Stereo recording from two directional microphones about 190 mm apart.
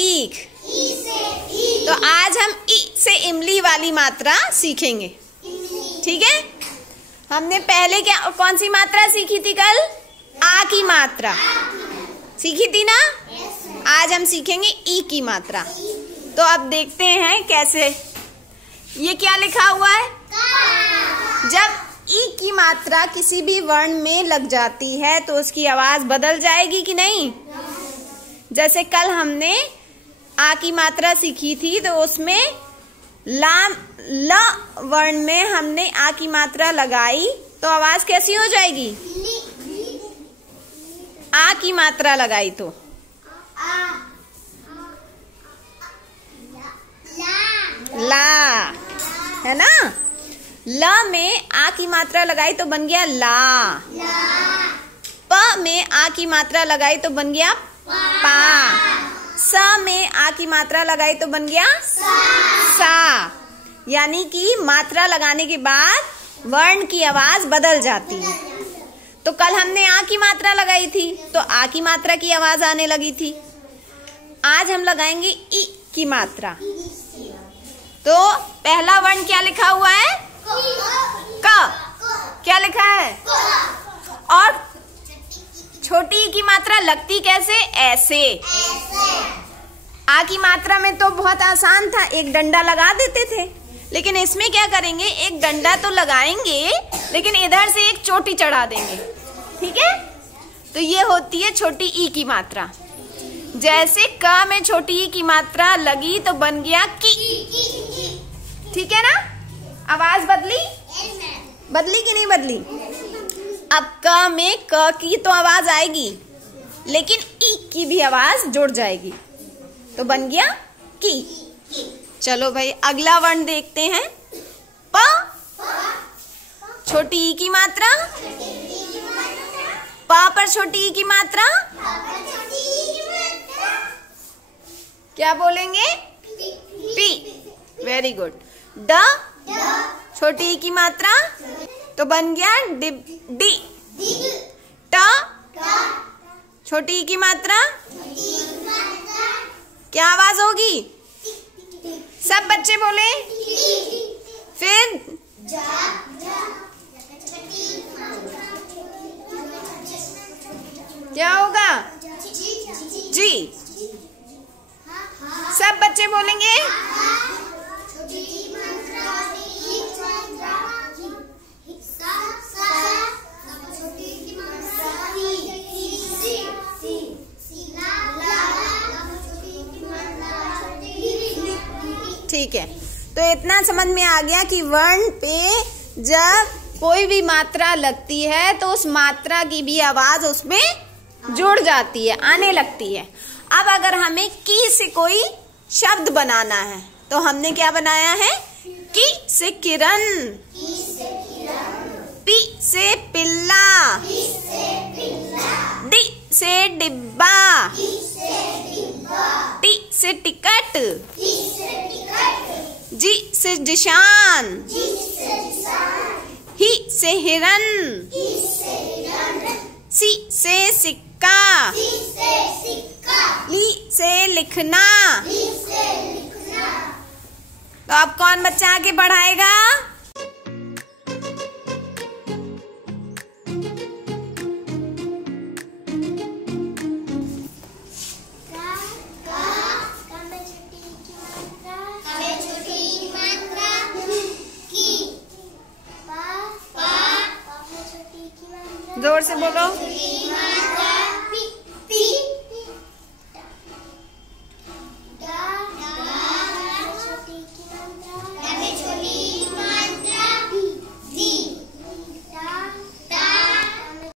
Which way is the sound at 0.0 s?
Centre (ahead or behind).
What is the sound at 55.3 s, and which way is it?
A woman's voice, 5° right (ahead or behind).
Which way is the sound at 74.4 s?
5° right (ahead or behind).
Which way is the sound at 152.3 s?
Centre (ahead or behind).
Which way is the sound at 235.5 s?
Centre (ahead or behind).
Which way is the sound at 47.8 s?
5° right (ahead or behind).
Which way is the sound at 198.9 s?
5° left (ahead or behind).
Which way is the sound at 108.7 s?
Centre (ahead or behind).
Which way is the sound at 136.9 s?
5° left (ahead or behind).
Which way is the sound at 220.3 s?
5° left (ahead or behind).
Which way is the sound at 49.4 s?
15° right (ahead or behind).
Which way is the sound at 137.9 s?
10° left (ahead or behind).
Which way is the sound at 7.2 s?
15° left (ahead or behind).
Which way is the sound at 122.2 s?
5° left (ahead or behind).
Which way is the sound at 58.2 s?
10° right (ahead or behind).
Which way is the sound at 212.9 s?
5° left (ahead or behind).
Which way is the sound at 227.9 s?
5° left (ahead or behind).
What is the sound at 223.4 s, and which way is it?
Child singing, 20° left (ahead or behind).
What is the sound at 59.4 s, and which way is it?
A child's voice, 10° right (ahead or behind).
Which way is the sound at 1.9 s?
Centre (ahead or behind).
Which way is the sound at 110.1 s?
5° right (ahead or behind).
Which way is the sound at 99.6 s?
10° right (ahead or behind).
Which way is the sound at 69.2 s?
5° right (ahead or behind).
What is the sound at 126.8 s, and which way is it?
A child's voice, 5° left (ahead or behind).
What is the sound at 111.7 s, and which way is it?
A woman's voice, 20° right (ahead or behind).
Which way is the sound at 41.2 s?
10° right (ahead or behind).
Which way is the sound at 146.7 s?
10° left (ahead or behind).